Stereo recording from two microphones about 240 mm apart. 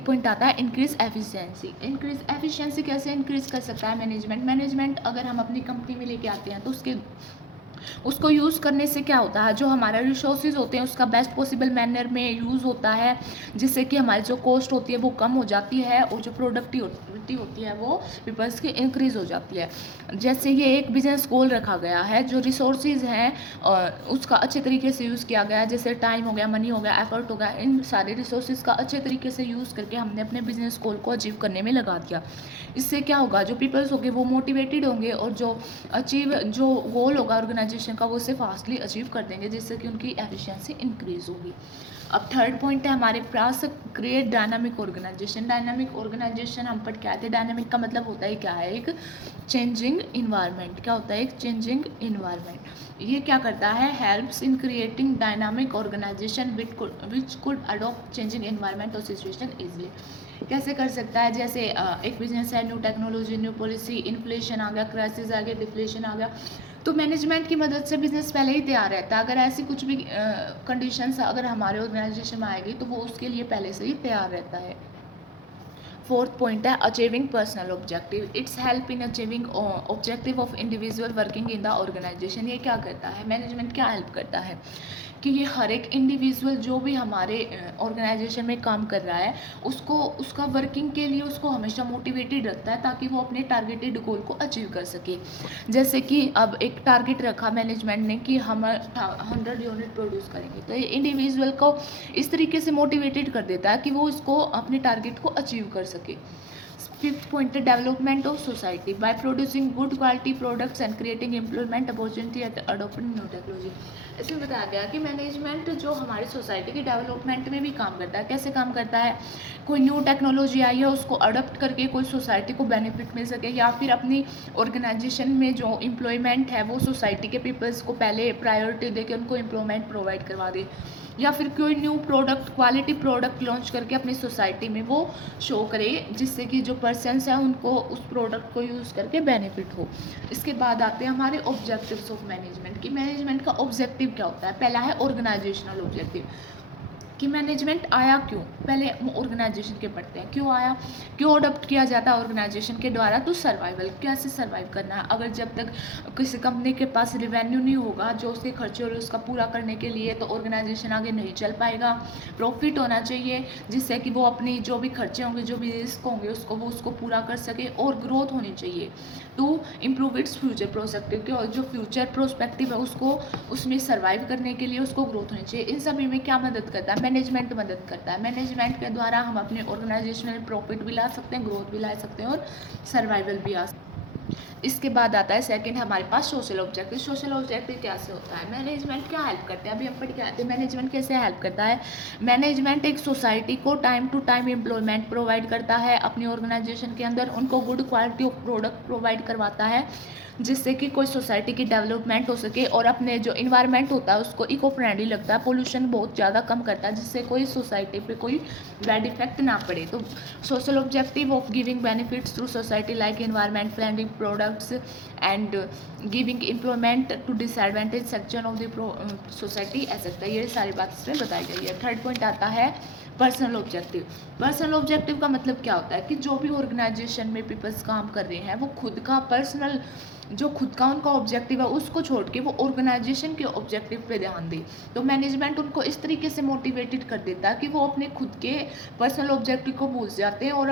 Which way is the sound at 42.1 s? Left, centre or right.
Right.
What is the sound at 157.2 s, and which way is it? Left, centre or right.
A woman's voice, right.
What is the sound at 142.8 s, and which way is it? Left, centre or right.
Speech, right.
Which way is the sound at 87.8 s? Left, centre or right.
Right.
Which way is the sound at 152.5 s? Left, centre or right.
Centre.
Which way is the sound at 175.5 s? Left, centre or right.
Right.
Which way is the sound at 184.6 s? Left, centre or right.
Right.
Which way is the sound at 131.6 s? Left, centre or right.
Right.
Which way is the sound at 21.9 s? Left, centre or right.
Right.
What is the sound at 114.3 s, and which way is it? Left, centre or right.
A woman's voice, right.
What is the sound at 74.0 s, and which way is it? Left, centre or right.
Speech, right.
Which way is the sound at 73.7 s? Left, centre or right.
Centre.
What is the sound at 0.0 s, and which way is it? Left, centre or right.
A woman's voice, right.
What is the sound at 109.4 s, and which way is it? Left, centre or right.
A woman's voice, right.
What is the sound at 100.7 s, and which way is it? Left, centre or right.
A woman's voice, right.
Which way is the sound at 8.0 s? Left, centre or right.
Right.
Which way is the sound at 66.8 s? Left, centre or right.
Right.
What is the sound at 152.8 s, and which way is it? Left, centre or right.
Speech, right.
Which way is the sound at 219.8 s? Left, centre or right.
Right.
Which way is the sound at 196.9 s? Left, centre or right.
Right.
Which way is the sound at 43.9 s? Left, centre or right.
Right.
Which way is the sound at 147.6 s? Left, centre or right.
Right.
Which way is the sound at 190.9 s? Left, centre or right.
Right.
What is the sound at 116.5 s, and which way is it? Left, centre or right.
A woman's voice, right.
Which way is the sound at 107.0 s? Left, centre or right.
Right.